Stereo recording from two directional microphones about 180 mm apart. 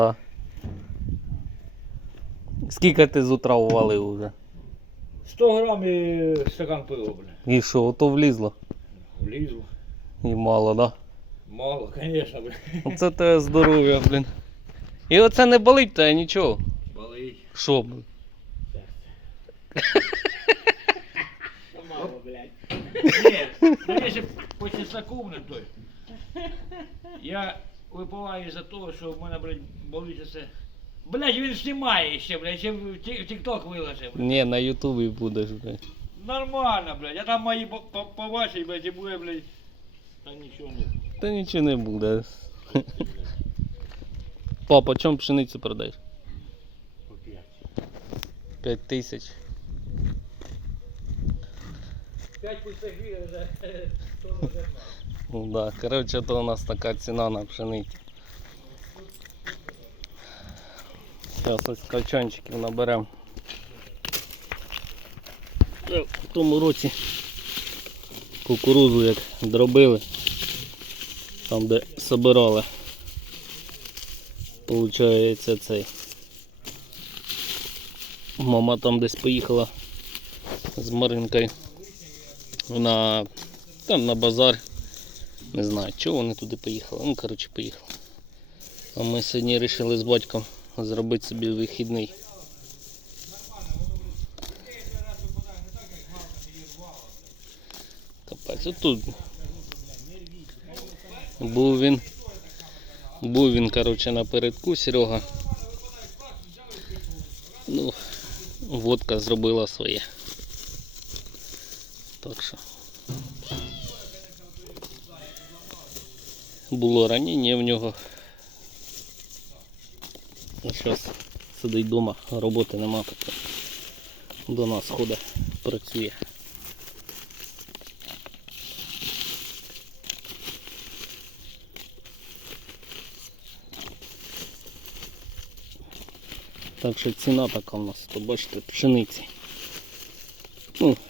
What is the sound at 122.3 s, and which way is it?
Speech, 40° right (ahead or behind).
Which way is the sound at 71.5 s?
25° right (ahead or behind).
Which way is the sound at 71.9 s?
35° right (ahead or behind).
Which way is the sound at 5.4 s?
50° right (ahead or behind).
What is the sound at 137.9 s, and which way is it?
Speech, 45° right (ahead or behind).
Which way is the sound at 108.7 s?
5° right (ahead or behind).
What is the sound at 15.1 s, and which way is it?
Speech, 20° right (ahead or behind).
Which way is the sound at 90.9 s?
15° right (ahead or behind).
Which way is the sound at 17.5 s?
15° right (ahead or behind).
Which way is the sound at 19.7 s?
10° right (ahead or behind).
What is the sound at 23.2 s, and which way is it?
Speech, 15° right (ahead or behind).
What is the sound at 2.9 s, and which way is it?
Speech, 25° right (ahead or behind).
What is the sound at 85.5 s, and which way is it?
Speech, 5° right (ahead or behind).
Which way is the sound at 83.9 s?
15° left (ahead or behind).